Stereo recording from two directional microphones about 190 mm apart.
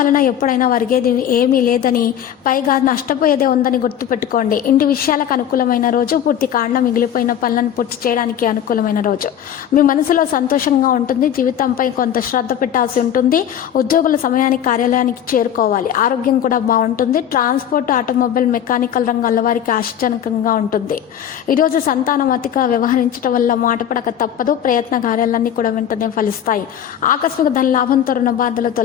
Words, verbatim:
వలన ఎప్పుడైనా ఒరిగేది ఏమీ లేదని, పైగా నష్టపోయేదే ఉందని గుర్తుపెట్టుకోండి. ఇంటి విషయాలకు అనుకూలమైన రోజు, పూర్తి కారణం మిగిలిపోయిన పనులను పూర్తి చేయడానికి అనుకూలమైన రోజు. మీ మనసులో సంతోషంగా ఉంటుంది. జీవితంపై కొంత శ్రద్ధ పెట్టాల్సి ఉంటుంది. ఉద్యోగుల సమయానికి కార్యాలయానికి చేరుకోవాలి. ఆరోగ్యం కూడా బాగుంటుంది. ట్రాన్స్పోర్ట్, ఆటోమొబైల్, మెకానికల్ రంగాల వారికి ఆశాజనకంగా ఉంటుంది. ఈరోజు సంతానం అతిగా వ్యవహరించడం వల్ల మాట పడక తప్పదు. ప్రయత్న కార్యాలన్నీ కూడా వెంటనే ఫలిస్తాయి. ఆకస్మిక ధన లాభంతో రుణ బాధలతో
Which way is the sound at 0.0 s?
50° left (ahead or behind).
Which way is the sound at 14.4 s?
45° left (ahead or behind).